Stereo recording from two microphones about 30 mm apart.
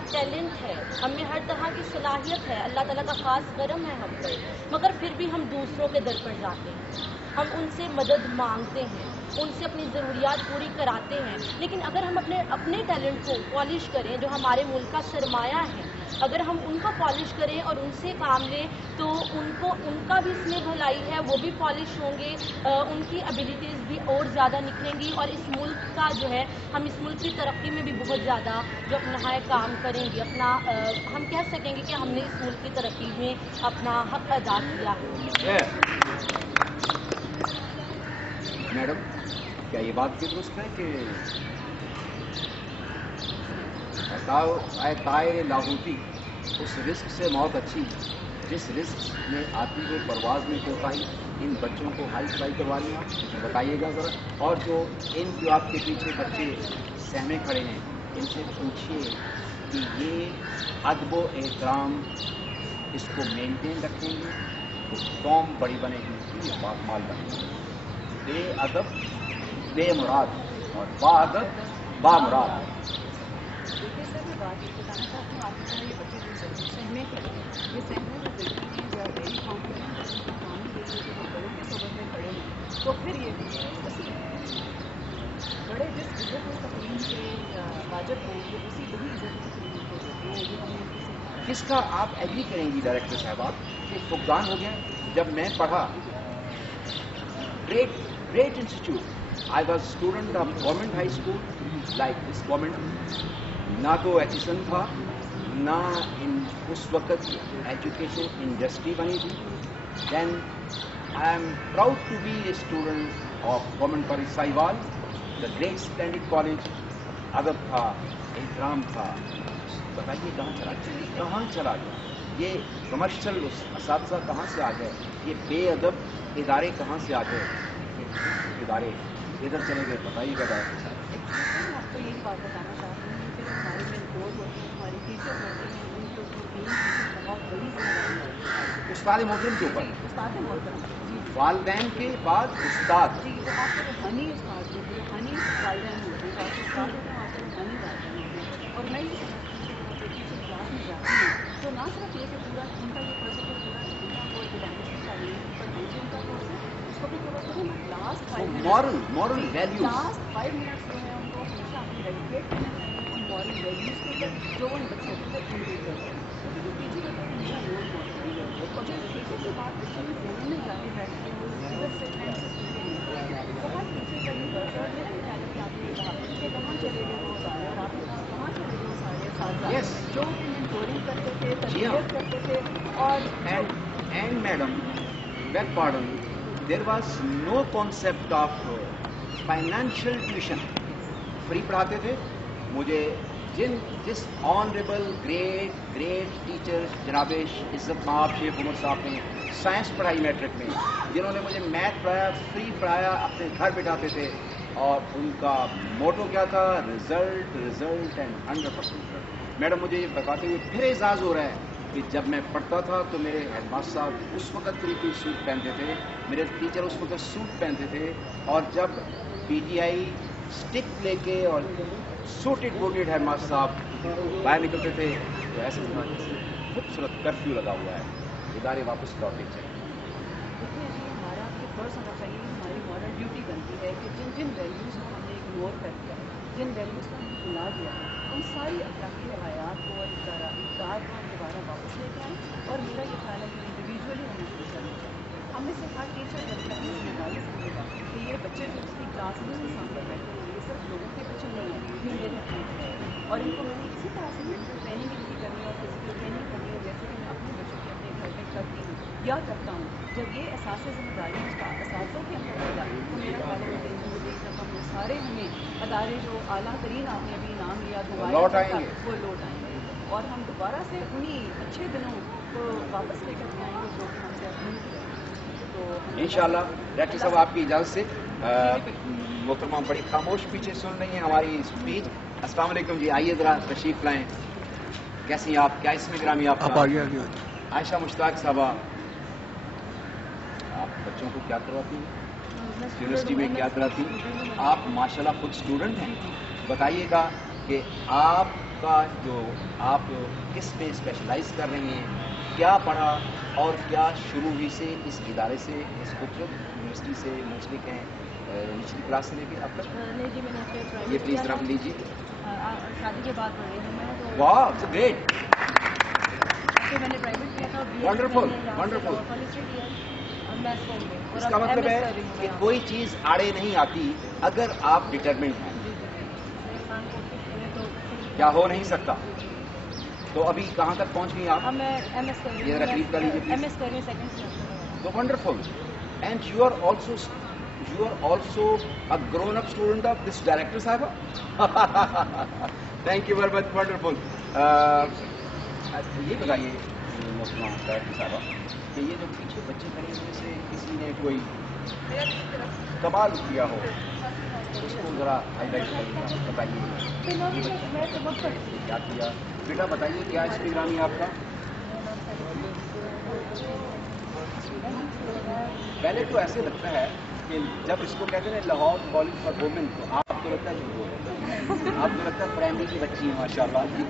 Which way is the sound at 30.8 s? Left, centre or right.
Centre.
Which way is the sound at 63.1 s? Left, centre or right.
Centre.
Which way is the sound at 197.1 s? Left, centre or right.
Right.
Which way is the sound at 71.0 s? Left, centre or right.
Centre.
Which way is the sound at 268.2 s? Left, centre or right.
Centre.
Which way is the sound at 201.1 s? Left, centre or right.
Centre.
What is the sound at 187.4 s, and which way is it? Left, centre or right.
Speech, centre.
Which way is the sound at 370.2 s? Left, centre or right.
Centre.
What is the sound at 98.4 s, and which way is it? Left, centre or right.
A man's voice, centre.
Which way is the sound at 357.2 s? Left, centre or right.
Left.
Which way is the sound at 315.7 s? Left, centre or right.
Centre.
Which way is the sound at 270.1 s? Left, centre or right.
Centre.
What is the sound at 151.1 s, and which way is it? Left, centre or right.
Speech, centre.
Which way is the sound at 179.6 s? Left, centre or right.
Centre.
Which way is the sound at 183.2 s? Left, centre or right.
Centre.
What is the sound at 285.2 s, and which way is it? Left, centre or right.
A man's voice, centre.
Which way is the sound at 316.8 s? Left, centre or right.
Centre.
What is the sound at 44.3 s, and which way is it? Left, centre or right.
A woman's voice, centre.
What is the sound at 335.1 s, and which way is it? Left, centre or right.
A man's voice, centre.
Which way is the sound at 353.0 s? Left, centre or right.
Centre.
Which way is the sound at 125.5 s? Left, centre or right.
Centre.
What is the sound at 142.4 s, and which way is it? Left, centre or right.
Speech, centre.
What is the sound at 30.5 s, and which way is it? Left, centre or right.
Speech, centre.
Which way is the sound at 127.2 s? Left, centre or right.
Right.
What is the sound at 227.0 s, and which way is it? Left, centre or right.
A man's voice, centre.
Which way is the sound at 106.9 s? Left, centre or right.
Centre.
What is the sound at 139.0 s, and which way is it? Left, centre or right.
Speech, centre.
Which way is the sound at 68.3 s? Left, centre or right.
Centre.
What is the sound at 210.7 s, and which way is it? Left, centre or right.
A man's voice, centre.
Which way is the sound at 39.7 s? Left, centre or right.
Centre.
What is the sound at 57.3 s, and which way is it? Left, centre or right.
Speech, centre.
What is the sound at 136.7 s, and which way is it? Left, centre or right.
Crow, centre.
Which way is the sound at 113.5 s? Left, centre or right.
Right.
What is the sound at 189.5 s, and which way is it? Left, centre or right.
Speech, centre.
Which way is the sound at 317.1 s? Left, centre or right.
Centre.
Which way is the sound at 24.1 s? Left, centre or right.
Centre.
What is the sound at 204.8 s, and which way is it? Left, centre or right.
Speech, centre.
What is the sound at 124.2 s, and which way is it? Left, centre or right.
Speech, centre.